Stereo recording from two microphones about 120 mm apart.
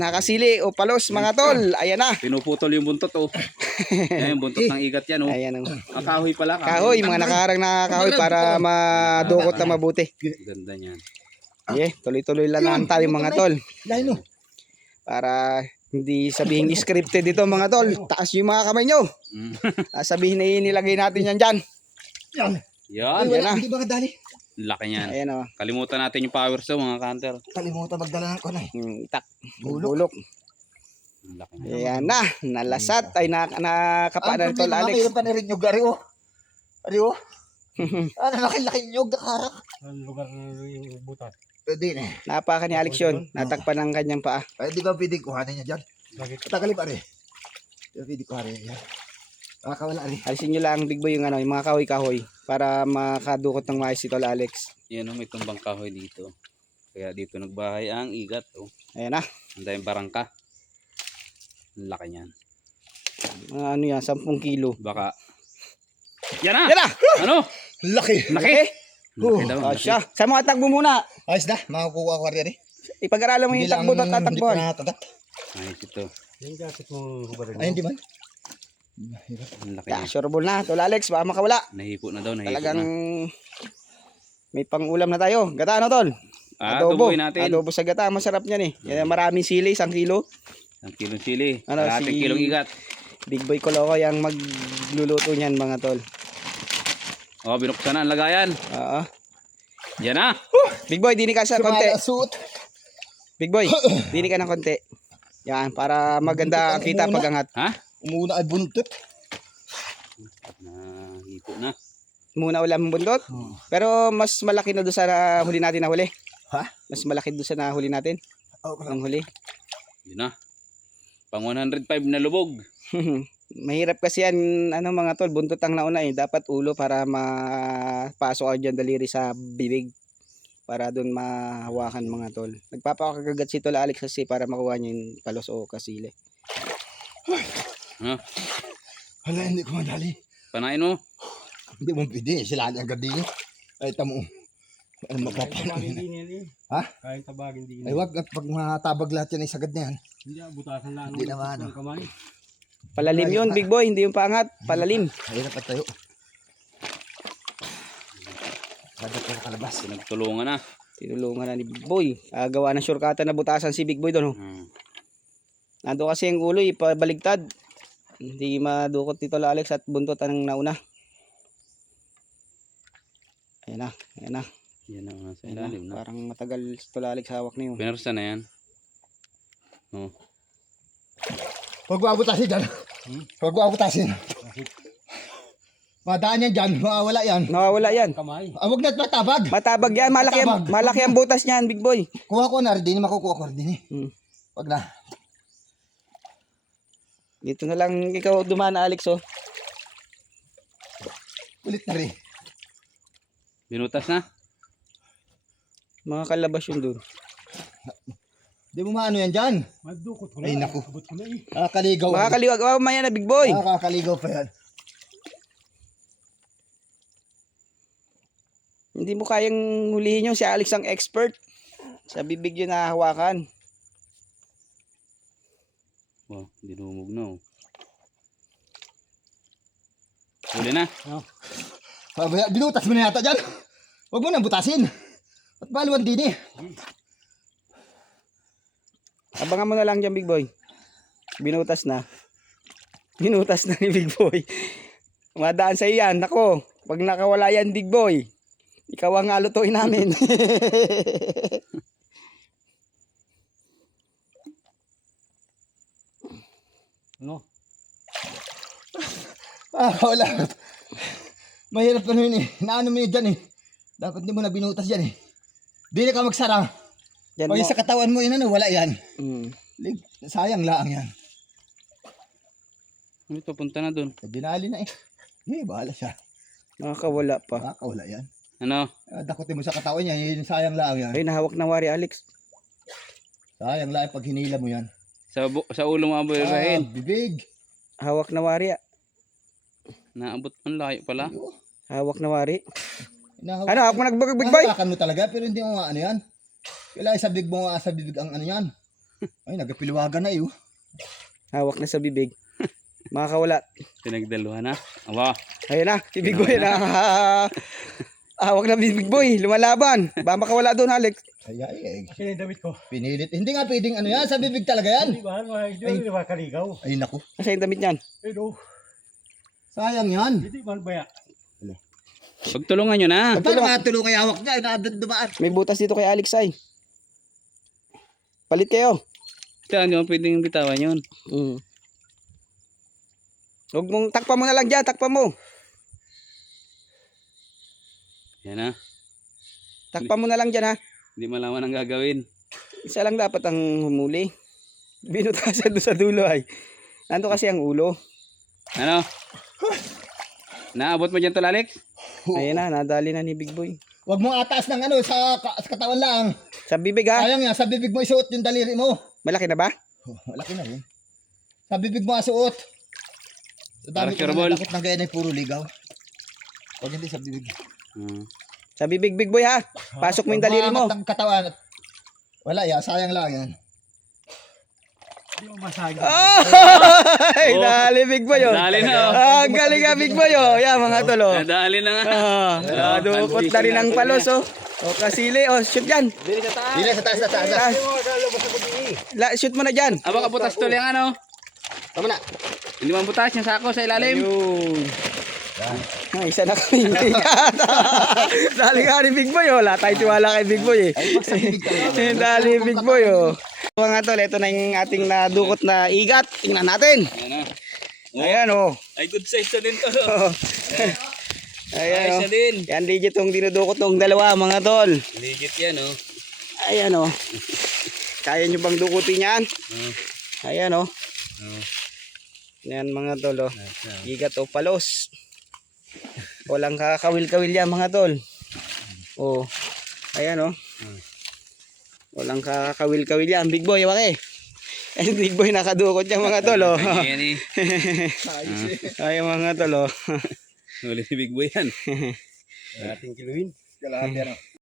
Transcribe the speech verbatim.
Nakasili o palos mga tol. Ayan na. Pinuputol yung buntot oh. Ayan yung buntot ng igat yan oh. Ayan oh. Ang kahoy pala. Kahoy, kahoy mga nakaharang na kahoy para madukot na mabuti. Ganda niyan. Okay, tuloy-tuloy lang ang tayo mga tol. Para hindi sabihin scripted dito mga tol. Taas yung mga kamay nyo. Sabihin na nilagay natin yan dyan. Yan. Yan. Yan na. Laki niyan. Ayan o. Kalimutan natin yung power saw mga kanter. Kalimutan magdala ng kunay. Hmm, tak. Bulok. Laki niyan. Ayan na. Nalasat. Ay na, nakapa na tol Alex. Ang pa na rin nyug. Ari o. Ari o. Ano laki-laki nyug. Nakaharap. Ang lugar ng butas. Pwede na. Napaka ni Alex yun. Natakpan ng kanyang paa. Ay di ba pwede kuhanin niya dyan? Patagalip ari. Di ba pwede kuhanin niya dyan? Makakawala ari. Alisin nyo lang big boy yung ano, yung mga kahoy-kahoy para makadukot ng maayos ito Alex. Yan o, may tumbang kahoy dito. Kaya dito nagbahay ang igat o. Ayan na. Ang daming barangka. Ang laki niyan. Uh, ano yan, sampung kilo. Baka. Yan na! Yan na! Ano? Laki! Laki! Laki daw. Uh, siya. Sa mga tagbo muna. Ayos na, makakuha ko rin. Ipag-aralan mo yung tagbo at tatakbuhan. Ayos ito. Yung jacket mo hubarin mo. Ay, hindi man. Yeah, sureball na. Tol Alex, baka makawala. Nahipo na daw, nahipo talagang na. May pang-ulam na tayo. Gata ano tol? Ah, adobo. Natin. Adobo sa gata. Masarap niyan eh. Yan, maraming sili, isang kilo. Isang kilong sili. Ano, si kilong igat. Big Boy Coloco yung magluluto niyan mga tol. Oh, binuksan na ang lagayan. Oo. Yan na. Uh, Big Boy, dini ka sa konti. Big Boy, dini ka ng konti. Yan, para maganda kita pagangat. Ha? Muna ay buntot. Nahipo na. Muna wala mong buntot? Hmm. Pero mas malaki na doon sa huli natin na huli. Ha? Mas malaki doon sa nahuli natin. Okay. Ang huli. Yun na. Pang one hundred five na lubog. Mahirap kasi yan, ano mga tol, buntot ang nauna eh. Dapat ulo para mapasok ako dyan daliri sa bibig. Para doon mahawakan mga tol. Nagpapakagagat si tol Alex kasi para makuha niya yung palos o kasile. Huh? Hala, hindi ko madali. Panain mo? Hindi mo pwede. Sila ang gadi. Ay, tamo. Ano mapapanain? Ha? Kahit tabagin din. Ay, wag. At pag matabag lahat yan ay sagad na yan. Hindi, butasan lang. Hindi naman. Palalim yun, Big Boy. Hindi yung pangat. Palalim. Ayun na patayo. Sagad ko nakalabas. Tinagtulungan na. Tinulungan na ni Big Boy. Uh, gawa ng shortcutan na butasan si Big Boy doon. Oh. Hmm. Nando kasi yung ulo, ipabaligtad. Hindi madukot dito la Alex at buntot ang nauna. Ayan na, ayan na. Yan na, sa ilalim na. Parang matagal ito la Alex hawak na yun. Pinersa na yan. Oh. Huwag mo abutasin dyan. Hmm? Huwag mo abutasin. Madaan yan dyan, mawawala yan. Mawawala yan. Kamay. Ah, huwag na matabag. Matabag yan, malaki, matabag. Malaki ang butas niyan, Big Boy. Kuha ko na rin din, makukuha ko rin din. Hmm. Huwag na. Dito na lang ikaw dumaan Alex oh. Ulit na rin. Binutas na? Mga kalabas yun doon. Di mo maano yan dyan? Madukot ko na. Ay naku. Makakaligaw. Makakaligaw. Mamaya na Big Boy. Makakaligaw pa yan. Hindi mo kayang hulihin yung si Alex ang expert. Sa bibig yun na hawakan. Wow, dinumog na oh. Huli na. Oh. Binutas mo na yata dyan. Huwag mo na butasin. At baluan din eh. Abangan mo na lang dyan, big boy. Binutas na. Binutas na ni big boy. Madaan sa iyan. Nako, pag nakawala yan, big boy, ikaw ang alutuin namin. No. Ah, wala. Mahirap na yun eh. Naano mo yun dyan eh. Dapat hindi mo na binutas dyan eh. Dili ka magsara. Pag mo. Sa katawan mo yun ano, wala yan. Mm. Sayang laang yan. Ito, punta na dun. Binali na eh. Eh, bahala siya. Nakakawala pa. Nakakawala yan. Ano? Dakotin mo sa katawan niya, yun sayang laang yan. Ay, nahawak na wari, Alex. Sayang laang pag hinila mo yan. Sa, sa ulo mo aboy rahin. Ah, bibig. Hawak na wari. Naabot ang layo pala. Ayun. Hawak na wari. Nahawak. Ano, hawak mo nagbagag big boy? Hawakan mo talaga, pero hindi mo nga ano yan. Kailangan sa bibig mo nga sa bibig ang ano yan. Ay, nagapiliwagan na iyo. Hawak na sa bibig. Makakawala. Pinagdaluhan na. Aba. Ayun na, si big boy na. Hawak na big boy, lumalaban. Ba makawala doon, Alex. Ay, ay, ay. Pinilit damit ko. Pinilit. Hindi nga pwedeng ano yan, sa bibig talaga yan. Hindi ba, hindi ba kaligaw? Ay, naku. Kasi yung damit yan. Ay, no. Sayang yan. Hindi man baya. Pagtulungan nyo na. Paano nga tulungan yung hawak niya? Dumaan. May butas dito kay Alex ay. Palit kayo. Saan nyo pwedeng bitawan yun? Mm. Huwag mong takpa mo na lang dyan. Takpa mo. Yan ha. Takpa mo na lang dyan ha. Hindi malaman ang gagawin. Isa lang dapat ang humuli. Binutasan doon sa dulo ay. Nandito kasi ang ulo. Ano? Naabot mo dyan to, Alex? Ayan na, nadali na ni big boy. Huwag mong ataas ng ano, sa, sa katawan lang. Sa bibig ha? Sayang yan, sa bibig mo isuot yung daliri mo. Malaki na ba? Oh, malaki na yun. Sa bibig mo isuot. Sa dami ko na takot ng gaya na puro ligaw. Huwag hindi sa bibig. Hmm. Sa bibig big boy ha? Pasok mo yung daliri mo. Huwag katawan. Wala yan, sayang lang yan. Hindi mo masagin. Ay, oh, dali big boy yun. Dali na. Ah, galing nga big boy yun. Yan mga tolo. Dali na nga. Ah, dukot na rin ang palos oh. O kasili oh, shoot yan. Dili sa taas. Dili sa taas, sa taas. La, shoot mo na dyan. Aba ka butas tuloy ang ano. Tama na. Hindi man butas yung sako sa ilalim. Ayun. Ah, isa na kami. Dali nga ni big boy oh. Wala tayo tiwala kay big boy eh. Dali big boy oh. Mga tol, ito na yung ating nadukot na igat. Tingnan natin. Ayan o. Ayan o. Ay, good size na din to. Oh. Ayan o. Yan, legit yung dinudukot ng dalawa mga tol. Legit yan o. Ayan o. Kaya nyo bang dukutin yan? Uh. Ayan o. Uh. Yan mga tol o. Igat o palos. Walang kakawil-kawil yan mga tol. O. Ayan o. Uh. Walang kakawil-kawil yan. Big boy, waki. Ay, big boy nakadukot yan mga tol. Oh. Ay, mga tol. Huli si big boy yan. Kalahating kiluhin. Kalahating ano.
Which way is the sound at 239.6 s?
20° left (ahead or behind).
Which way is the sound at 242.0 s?
5° right (ahead or behind).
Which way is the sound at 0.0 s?
5° right (ahead or behind).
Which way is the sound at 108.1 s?
Centre (ahead or behind).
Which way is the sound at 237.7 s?
5° right (ahead or behind).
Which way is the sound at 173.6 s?
5° left (ahead or behind).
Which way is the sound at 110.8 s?
25° left (ahead or behind).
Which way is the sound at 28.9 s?
10° left (ahead or behind).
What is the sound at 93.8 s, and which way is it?
A man's voice, 10° left (ahead or behind).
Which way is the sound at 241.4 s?
20° left (ahead or behind).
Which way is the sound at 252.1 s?
35° left (ahead or behind).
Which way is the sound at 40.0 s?
15° left (ahead or behind).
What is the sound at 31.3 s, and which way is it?
Speech, 5° left (ahead or behind).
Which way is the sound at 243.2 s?
20° left (ahead or behind).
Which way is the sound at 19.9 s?
30° right (ahead or behind).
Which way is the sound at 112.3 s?
10° left (ahead or behind).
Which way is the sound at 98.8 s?
5° left (ahead or behind).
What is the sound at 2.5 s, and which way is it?
Speech, 25° left (ahead or behind).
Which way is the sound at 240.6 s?
5° right (ahead or behind).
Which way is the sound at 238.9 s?
5° right (ahead or behind).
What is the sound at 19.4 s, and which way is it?
Speech, 10° right (ahead or behind).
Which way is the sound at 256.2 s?
30° left (ahead or behind).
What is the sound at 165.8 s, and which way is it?
Speech, centre (ahead or behind).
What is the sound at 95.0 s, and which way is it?
Crumpling, centre (ahead or behind).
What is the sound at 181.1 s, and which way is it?
Speech, 15° left (ahead or behind).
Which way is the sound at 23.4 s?
Centre (ahead or behind).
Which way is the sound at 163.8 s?
5° left (ahead or behind).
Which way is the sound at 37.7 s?
10° left (ahead or behind).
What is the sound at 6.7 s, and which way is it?
A man's voice, 5° left (ahead or behind).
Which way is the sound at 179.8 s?
Centre (ahead or behind).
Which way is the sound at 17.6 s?
35° right (ahead or behind).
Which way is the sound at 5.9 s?
25° left (ahead or behind).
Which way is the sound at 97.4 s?
10° right (ahead or behind).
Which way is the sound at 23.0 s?
20° left (ahead or behind).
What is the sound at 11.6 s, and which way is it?
A man's voice, centre (ahead or behind).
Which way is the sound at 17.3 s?
10° right (ahead or behind).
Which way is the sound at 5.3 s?
5° left (ahead or behind).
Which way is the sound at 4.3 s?
20° left (ahead or behind).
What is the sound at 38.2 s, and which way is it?
Speech, centre (ahead or behind).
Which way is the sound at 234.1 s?
Centre (ahead or behind).